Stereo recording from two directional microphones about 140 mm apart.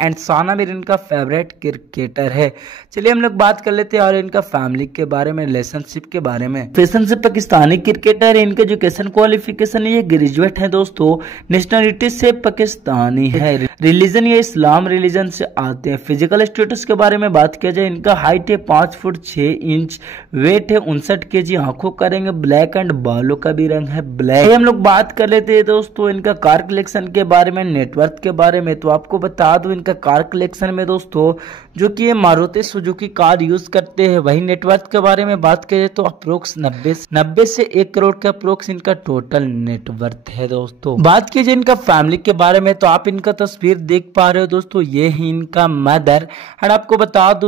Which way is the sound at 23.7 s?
20° right (ahead or behind).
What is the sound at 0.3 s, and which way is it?
A man's voice, 25° right (ahead or behind).